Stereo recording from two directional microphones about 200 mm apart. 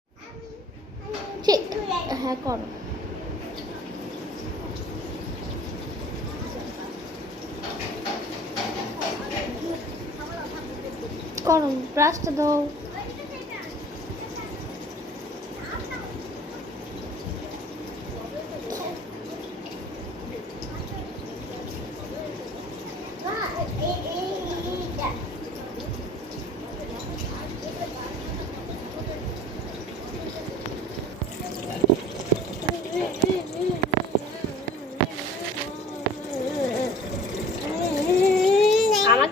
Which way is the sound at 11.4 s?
15° right (ahead or behind).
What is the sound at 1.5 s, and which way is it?
A child's voice, 20° right (ahead or behind).